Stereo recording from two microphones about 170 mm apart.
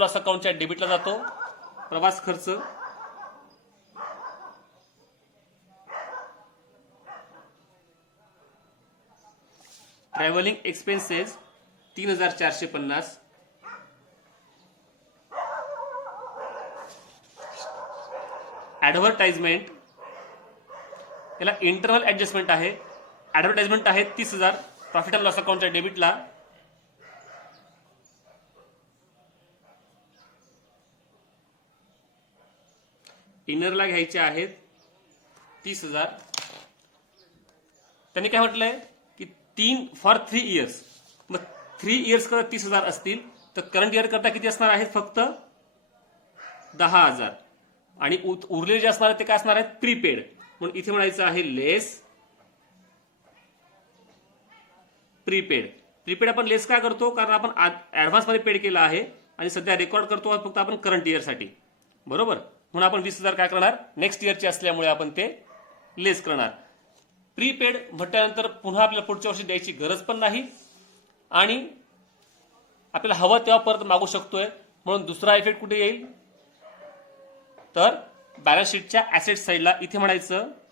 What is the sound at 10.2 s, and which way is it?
Speech, 55° left (ahead or behind).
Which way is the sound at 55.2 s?
60° left (ahead or behind).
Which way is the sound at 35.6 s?
60° left (ahead or behind).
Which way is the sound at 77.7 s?
40° left (ahead or behind).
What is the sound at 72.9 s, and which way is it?
A man's voice, 45° left (ahead or behind).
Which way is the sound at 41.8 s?
60° left (ahead or behind).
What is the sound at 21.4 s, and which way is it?
Speech, 50° left (ahead or behind).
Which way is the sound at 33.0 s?
60° left (ahead or behind).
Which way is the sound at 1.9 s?
60° left (ahead or behind).